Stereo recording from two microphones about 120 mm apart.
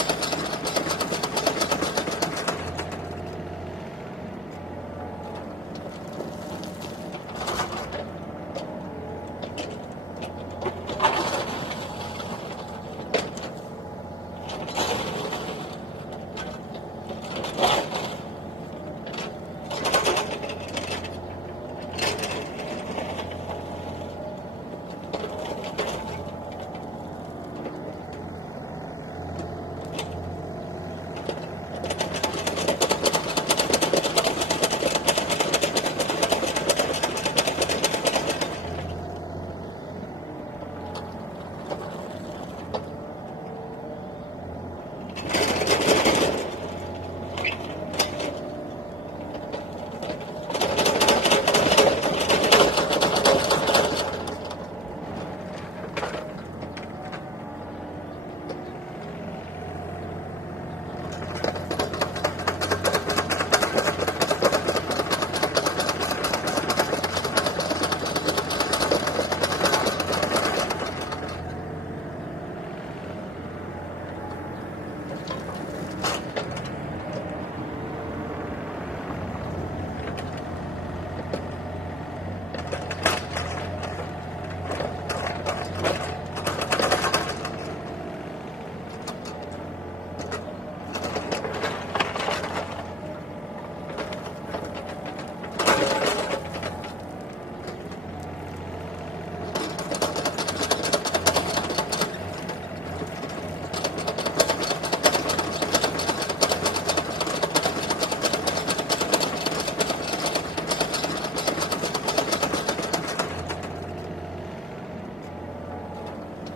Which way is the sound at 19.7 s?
65° left (ahead or behind).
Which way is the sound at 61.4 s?
25° left (ahead or behind).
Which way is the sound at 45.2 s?
90° left.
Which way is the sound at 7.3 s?
30° left (ahead or behind).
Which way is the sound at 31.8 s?
65° left (ahead or behind).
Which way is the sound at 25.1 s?
55° left (ahead or behind).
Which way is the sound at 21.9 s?
85° left.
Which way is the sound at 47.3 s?
65° left (ahead or behind).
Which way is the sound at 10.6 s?
60° left (ahead or behind).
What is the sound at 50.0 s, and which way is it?
Sewing machine, 60° left (ahead or behind).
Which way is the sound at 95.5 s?
20° left (ahead or behind).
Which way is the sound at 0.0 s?
40° left (ahead or behind).